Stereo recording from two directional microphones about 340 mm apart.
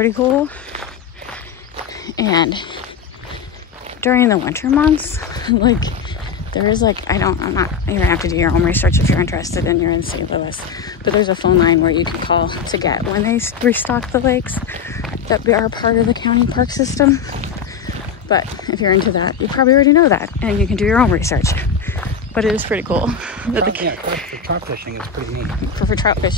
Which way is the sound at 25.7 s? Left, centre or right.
Centre.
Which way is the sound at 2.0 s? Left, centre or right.
Centre.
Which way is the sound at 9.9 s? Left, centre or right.
Left.